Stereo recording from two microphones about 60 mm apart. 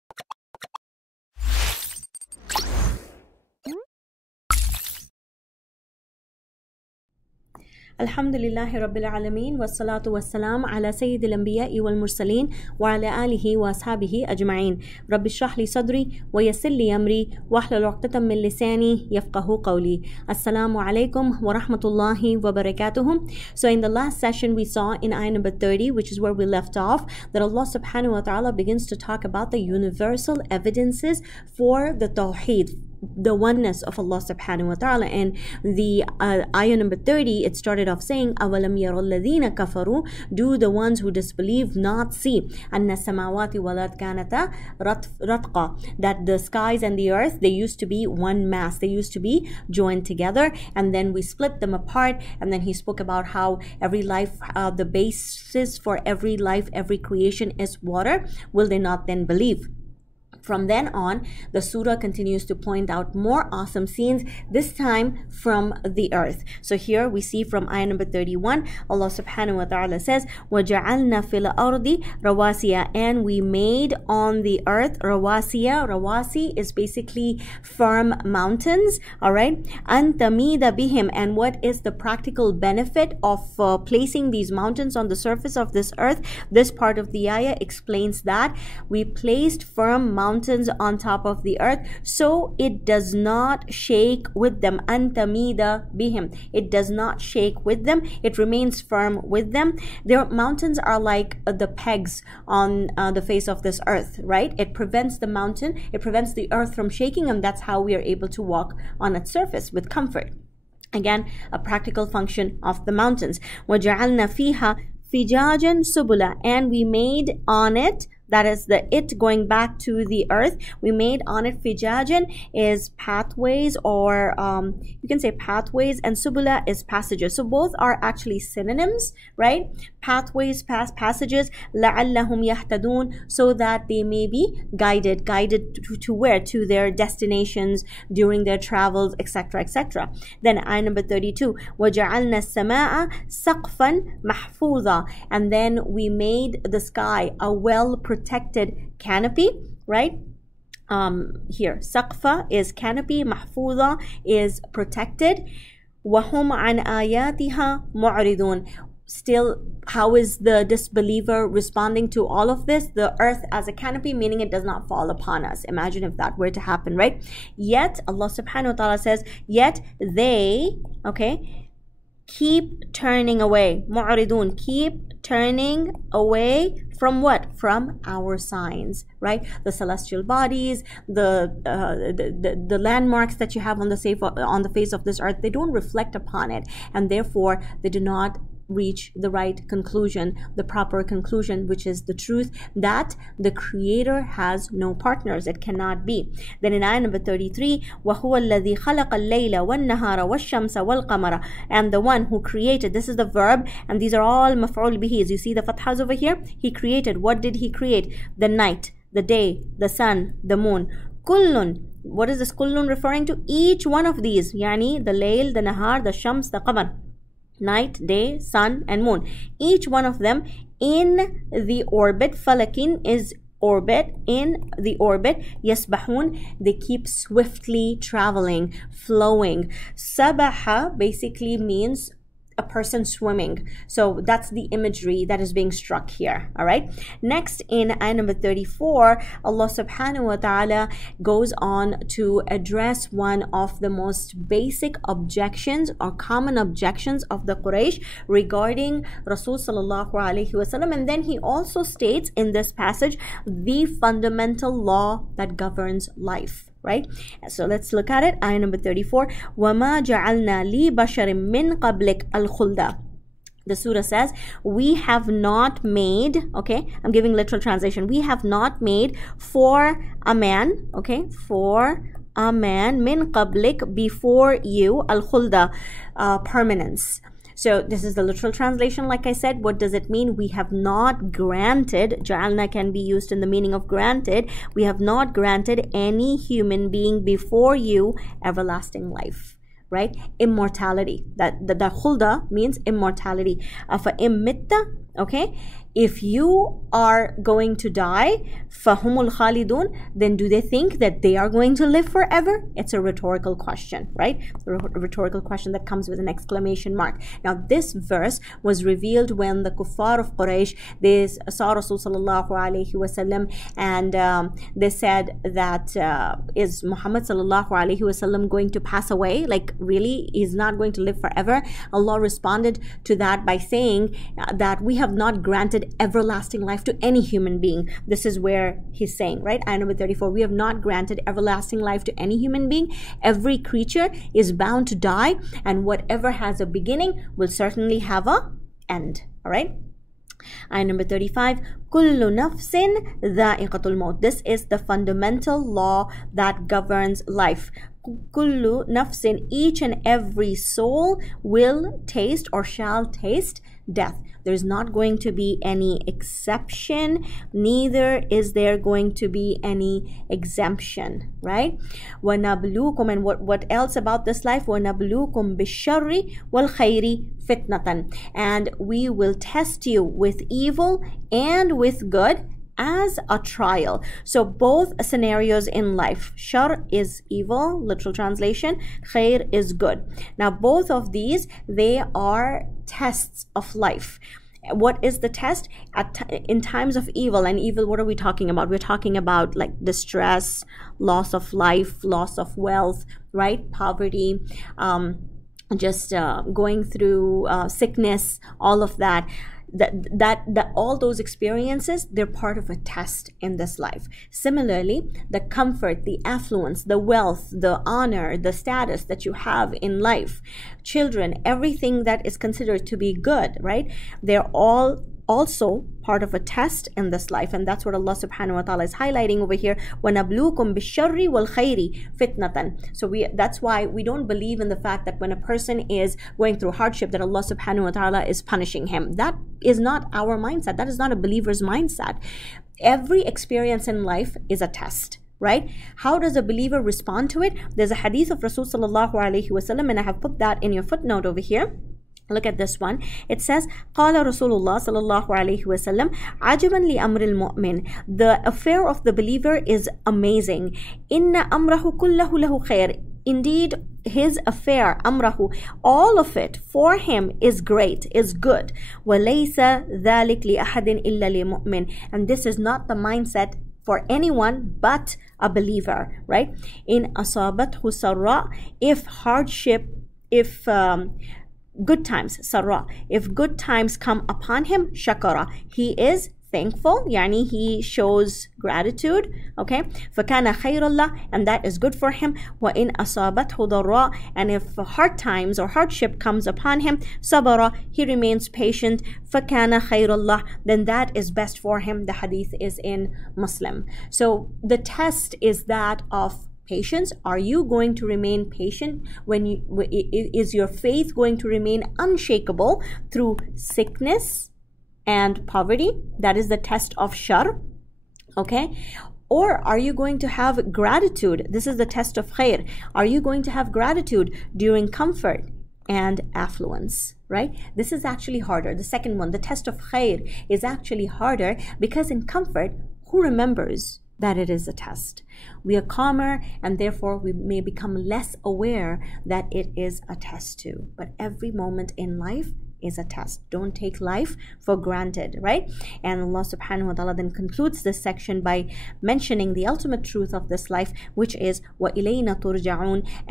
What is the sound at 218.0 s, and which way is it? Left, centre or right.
A woman's voice, left.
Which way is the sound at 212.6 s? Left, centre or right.
Centre.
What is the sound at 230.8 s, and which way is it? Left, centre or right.
Speech, centre.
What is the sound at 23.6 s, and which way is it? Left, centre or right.
A woman's voice, centre.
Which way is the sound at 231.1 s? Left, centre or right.
Centre.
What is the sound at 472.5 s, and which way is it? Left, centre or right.
A woman's voice, centre.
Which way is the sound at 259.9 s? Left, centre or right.
Centre.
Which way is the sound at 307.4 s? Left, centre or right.
Centre.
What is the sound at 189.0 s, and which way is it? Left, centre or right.
A woman's voice, centre.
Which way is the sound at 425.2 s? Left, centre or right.
Centre.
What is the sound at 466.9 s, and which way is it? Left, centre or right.
A woman's voice, centre.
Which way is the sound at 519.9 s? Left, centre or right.
Centre.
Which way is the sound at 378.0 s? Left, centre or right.
Centre.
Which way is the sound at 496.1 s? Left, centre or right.
Centre.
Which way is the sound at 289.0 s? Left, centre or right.
Centre.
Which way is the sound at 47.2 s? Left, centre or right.
Centre.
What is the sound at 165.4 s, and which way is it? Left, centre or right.
A woman's voice, centre.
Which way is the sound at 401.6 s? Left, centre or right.
Centre.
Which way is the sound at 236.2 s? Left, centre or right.
Centre.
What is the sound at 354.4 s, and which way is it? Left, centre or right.
Speech, centre.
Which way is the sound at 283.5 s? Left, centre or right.
Left.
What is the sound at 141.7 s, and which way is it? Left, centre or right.
A woman's voice, centre.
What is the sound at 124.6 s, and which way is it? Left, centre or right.
Speech, centre.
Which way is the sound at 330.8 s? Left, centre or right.
Centre.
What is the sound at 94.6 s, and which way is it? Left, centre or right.
A woman's voice, centre.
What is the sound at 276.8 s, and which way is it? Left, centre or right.
A woman's voice, centre.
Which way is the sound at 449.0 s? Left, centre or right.
Left.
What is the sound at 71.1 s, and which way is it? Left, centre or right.
A woman's voice, left.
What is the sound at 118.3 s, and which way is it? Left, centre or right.
Speech, centre.